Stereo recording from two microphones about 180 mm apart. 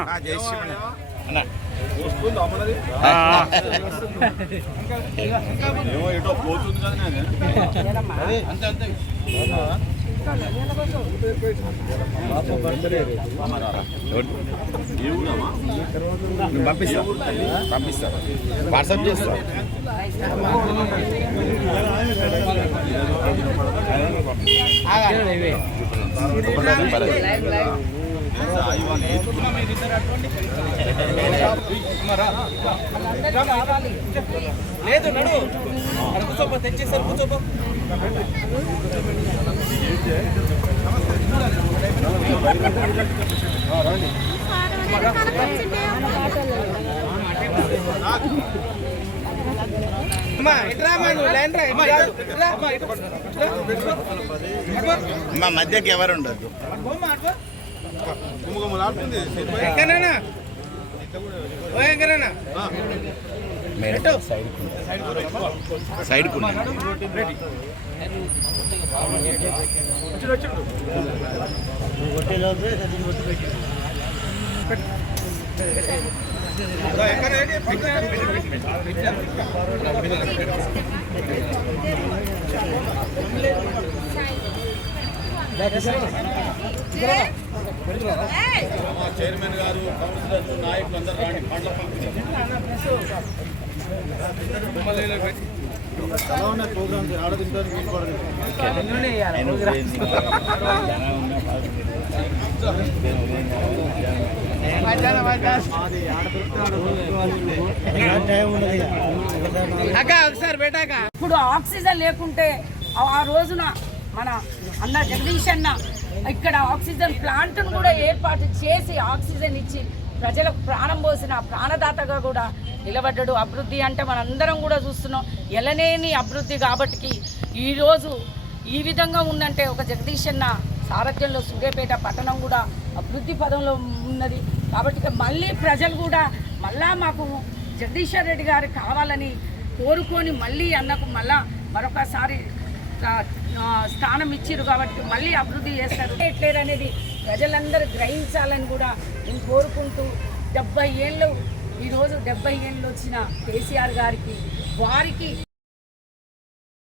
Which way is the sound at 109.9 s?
65° left (ahead or behind).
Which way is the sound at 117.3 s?
5° left (ahead or behind).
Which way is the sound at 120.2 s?
15° right (ahead or behind).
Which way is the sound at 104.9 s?
25° left (ahead or behind).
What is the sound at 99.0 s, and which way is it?
Speech, 10° left (ahead or behind).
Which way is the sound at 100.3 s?
15° left (ahead or behind).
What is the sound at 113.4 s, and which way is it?
Speech, 15° right (ahead or behind).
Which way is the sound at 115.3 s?
5° left (ahead or behind).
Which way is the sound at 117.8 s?
20° right (ahead or behind).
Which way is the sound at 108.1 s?
40° right (ahead or behind).